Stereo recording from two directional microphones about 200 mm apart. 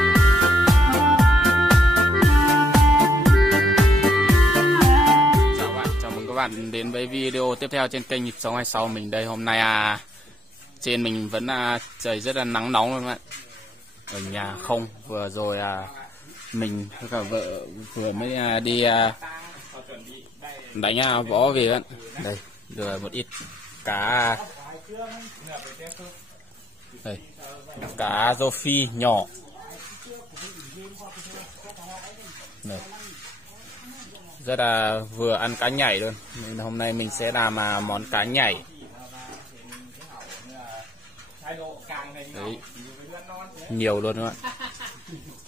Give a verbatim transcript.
Chào bạn, chào mừng các bạn đến với video tiếp theo trên kênh Nhịp Sống hai sáu mình đây. Hôm nay à, trên mình vẫn à, trời rất là nắng nóng luôn các bạn. Ở nhà không, vừa rồi à, mình với cả vợ vừa mới à, đi à, đánh à, võ về bạn. Đây, được một ít cá đây, cá rô phi nhỏ đây. Rất là vừa ăn cá nhảy luôn, nên hôm nay mình sẽ làm à, món cá nhảy đấy, nhiều luôn các bạn.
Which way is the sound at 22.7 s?
10° left (ahead or behind).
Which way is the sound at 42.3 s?
Centre (ahead or behind).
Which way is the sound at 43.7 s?
10° left (ahead or behind).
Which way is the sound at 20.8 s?
25° left (ahead or behind).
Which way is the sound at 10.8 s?
Centre (ahead or behind).